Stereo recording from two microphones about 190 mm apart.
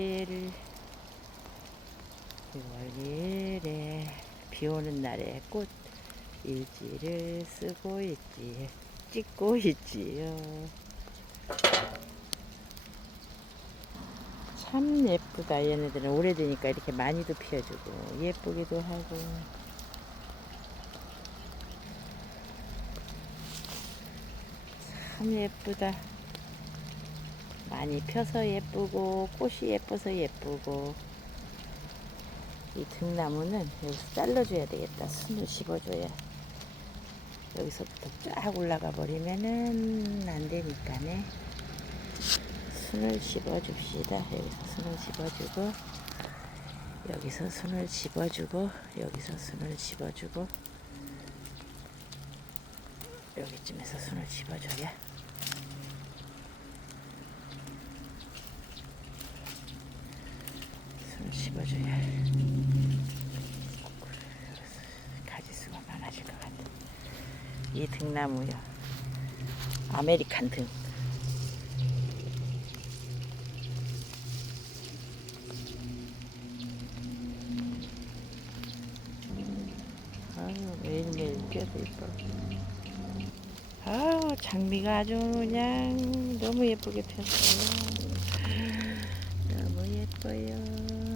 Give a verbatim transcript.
유월 일일에 비오는 날에 꽃 일지를 쓰고 있지, 찍고 있지요. 참 예쁘다. 얘네들은 오래되니까 이렇게 많이도 피워주고 예쁘기도 하고. 참 예쁘다. 많이 펴서 예쁘고 꽃이 예뻐서 예쁘고. 이 등나무는 여기서 잘라줘야 되겠다. 순을 씹어줘야. 여기서부터 쫙 올라가 버리면은 안 되니까네. 순을 씹어줍시다. 여기서 순을 씹어주고, 여기서 순을 씹어주고, 여기서 순을 씹어주고, 여기쯤에서 순을 씹어줘야. 순을 씹어줘야 가지수가 많아질 것 같아. 이 등나무요. 아메리칸 등. 아유, 매일매일 껴도 이뻐. 아우, 장미가 아주 그냥 너무 예쁘게 폈어요. 너무 예뻐요.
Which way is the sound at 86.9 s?
10° right (ahead or behind).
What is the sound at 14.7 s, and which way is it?
Speech, 20° left (ahead or behind).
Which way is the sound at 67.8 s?
5° left (ahead or behind).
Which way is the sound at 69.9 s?
15° left (ahead or behind).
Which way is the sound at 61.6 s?
5° left (ahead or behind).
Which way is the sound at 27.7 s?
15° left (ahead or behind).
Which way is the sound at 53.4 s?
5° left (ahead or behind).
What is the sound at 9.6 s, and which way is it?
Speech, 40° left (ahead or behind).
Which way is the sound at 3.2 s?
5° left (ahead or behind).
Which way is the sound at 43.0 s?
20° left (ahead or behind).